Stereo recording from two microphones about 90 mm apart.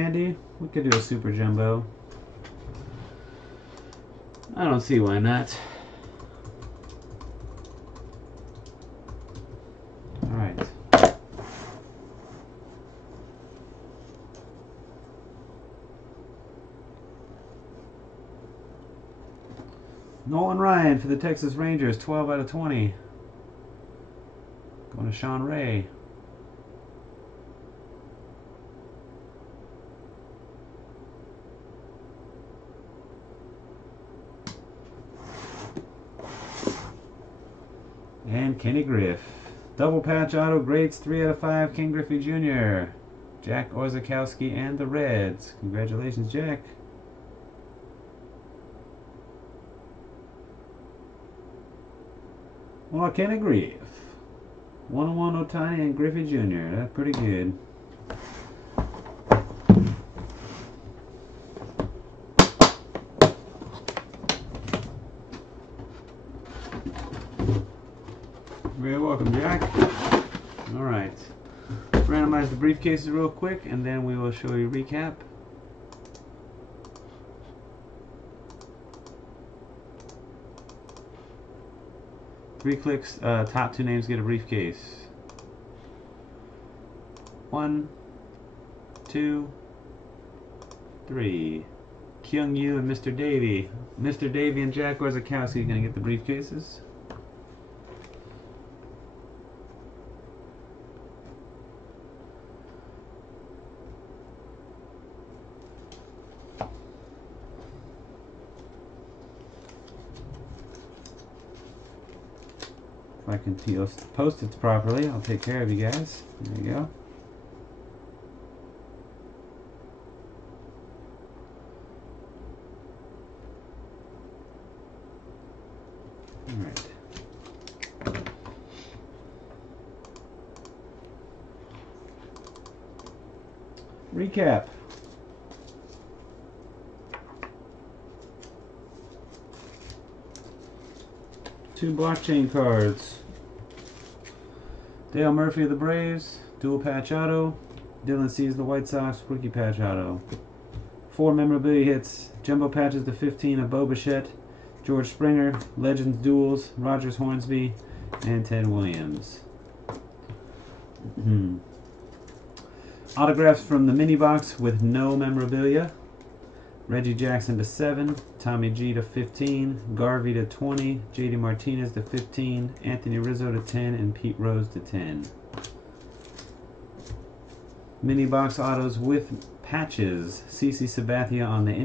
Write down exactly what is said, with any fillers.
Andy, we could do a super jumbo. I don't see why not. Alright. Nolan Ryan for the Texas Rangers, twelve out of twenty. Going to Sean Ray. And Kenny Griff. Double patch auto grades three out of five, Ken Griffey Junior Jack Orzechowski and the Reds. Congratulations, Jack. Well, Kenny Griff. one oh one Ohtani and Griffey Junior That's pretty good. Very welcome, Jack. Alright. Randomize the briefcases real quick and then we will show you a recap. Three clicks, uh, top two names get a briefcase. One, two, three. Kyung Yu and Mister Davey. Mister Davey and Jack Orzechowski are going to get the briefcases. If I can post it properly, I'll take care of you guys. There you go. Alright. Recap. Two blockchain cards. Dale Murphy of the Braves, dual patch auto. Dylan Cease of the White Sox, rookie patch auto. Four memorabilia hits, jumbo patches to fifteen of Bo Bichette, George Springer, Legends duels, Rogers Hornsby, and Ted Williams. Mm-hmm. Autographs from the mini box with no memorabilia. Reggie Jackson to seven, Tommy G to fifteen, Garvey to twenty, J D Martinez to fifteen, Anthony Rizzo to ten, and Pete Rose to ten. Mini box autos with patches. CeCe Sabathia on the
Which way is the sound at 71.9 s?
5° right (ahead or behind).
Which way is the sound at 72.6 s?
10° right (ahead or behind).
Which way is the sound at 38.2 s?
25° right (ahead or behind).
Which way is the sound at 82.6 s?
5° right (ahead or behind).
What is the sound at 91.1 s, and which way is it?
A man's voice, 10° right (ahead or behind).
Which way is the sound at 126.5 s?
30° right (ahead or behind).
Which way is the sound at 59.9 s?
25° right (ahead or behind).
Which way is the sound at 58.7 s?
35° right (ahead or behind).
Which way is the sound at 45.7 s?
25° right (ahead or behind).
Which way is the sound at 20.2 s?
20° right (ahead or behind).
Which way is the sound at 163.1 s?
25° right (ahead or behind).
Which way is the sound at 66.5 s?
5° left (ahead or behind).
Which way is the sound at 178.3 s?
10° right (ahead or behind).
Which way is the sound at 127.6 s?
10° left (ahead or behind).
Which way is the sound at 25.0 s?
20° right (ahead or behind).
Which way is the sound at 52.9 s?
20° right (ahead or behind).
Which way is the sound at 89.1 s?
10° right (ahead or behind).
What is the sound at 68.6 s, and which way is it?
Speech, 15° right (ahead or behind).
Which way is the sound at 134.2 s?
25° right (ahead or behind).